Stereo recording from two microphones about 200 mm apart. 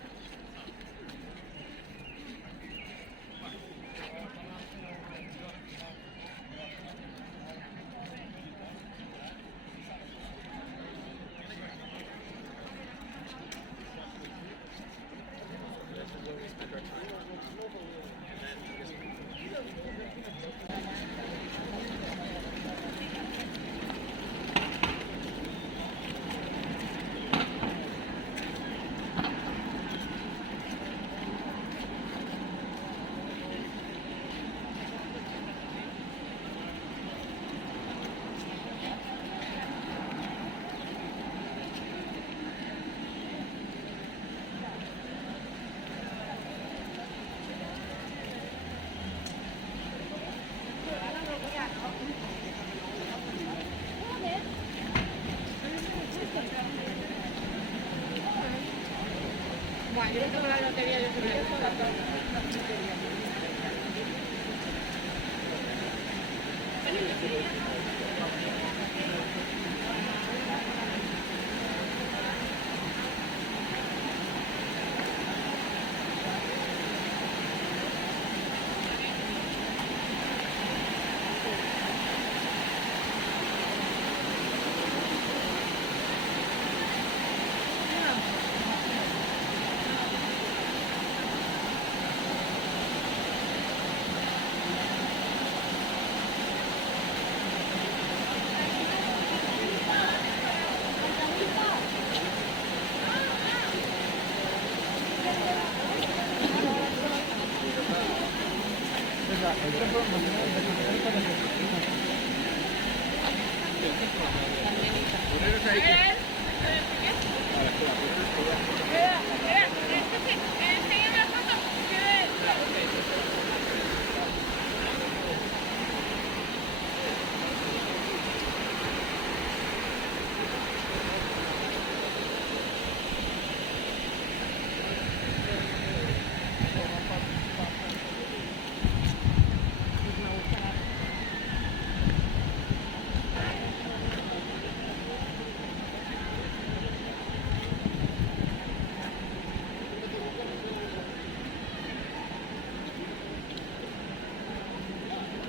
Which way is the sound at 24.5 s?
35° right (ahead or behind).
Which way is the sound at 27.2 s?
30° right (ahead or behind).